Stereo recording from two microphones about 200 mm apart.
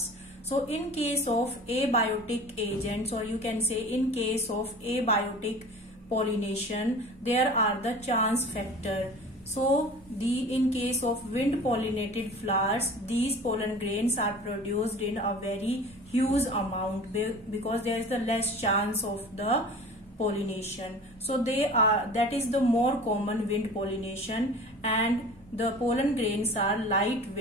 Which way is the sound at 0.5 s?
30° left (ahead or behind).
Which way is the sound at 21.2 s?
30° left (ahead or behind).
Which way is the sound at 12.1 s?
30° left (ahead or behind).